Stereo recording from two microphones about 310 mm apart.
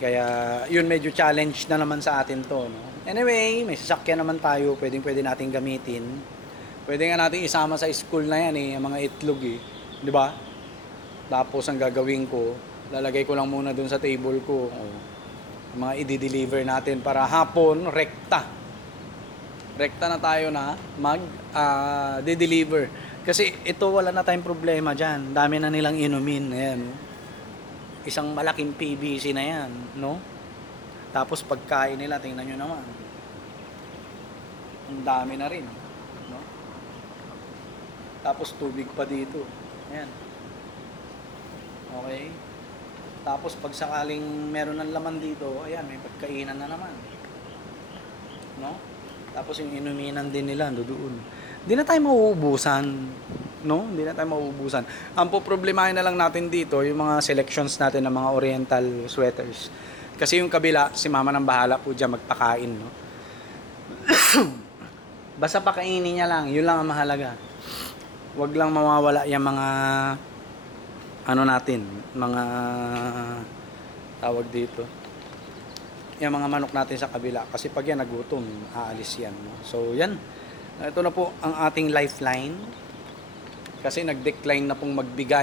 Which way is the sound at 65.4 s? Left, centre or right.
Centre.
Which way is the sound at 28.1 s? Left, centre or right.
Centre.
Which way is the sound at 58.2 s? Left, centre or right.
Centre.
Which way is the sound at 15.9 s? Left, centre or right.
Centre.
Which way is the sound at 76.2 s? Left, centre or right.
Centre.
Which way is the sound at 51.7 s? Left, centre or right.
Centre.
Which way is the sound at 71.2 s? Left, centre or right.
Centre.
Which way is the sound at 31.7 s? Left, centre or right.
Centre.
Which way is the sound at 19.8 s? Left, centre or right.
Centre.